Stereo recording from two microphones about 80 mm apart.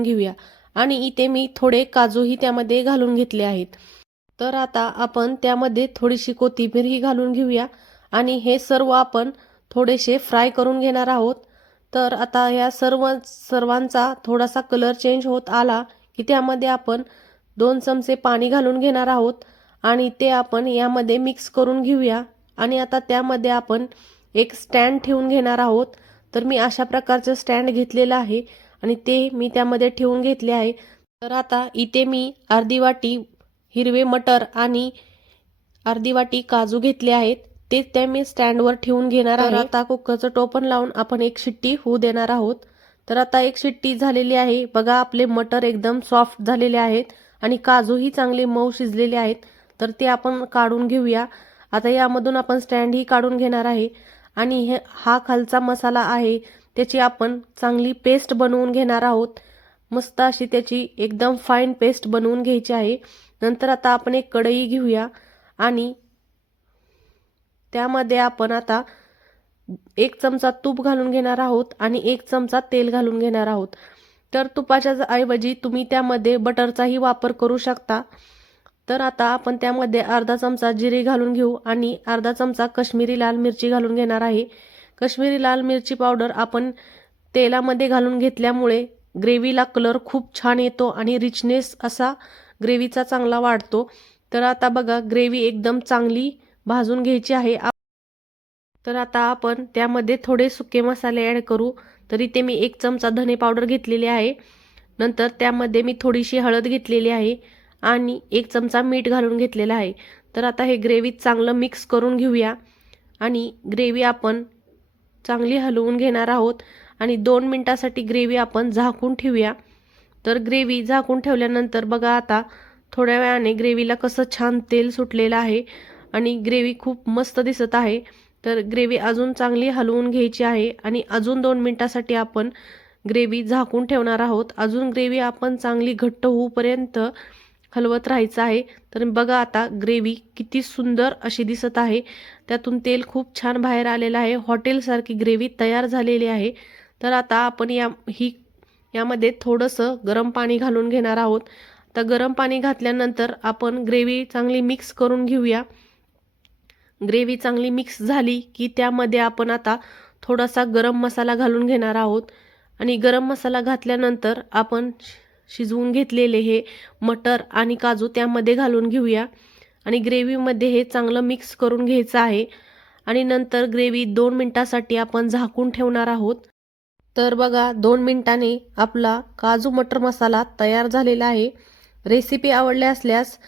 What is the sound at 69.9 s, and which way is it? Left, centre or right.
Speech, right.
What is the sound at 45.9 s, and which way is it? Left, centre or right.
A woman's voice, right.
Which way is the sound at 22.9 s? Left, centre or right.
Right.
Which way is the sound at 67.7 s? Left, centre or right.
Right.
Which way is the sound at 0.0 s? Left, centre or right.
Right.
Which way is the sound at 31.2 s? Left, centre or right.
Right.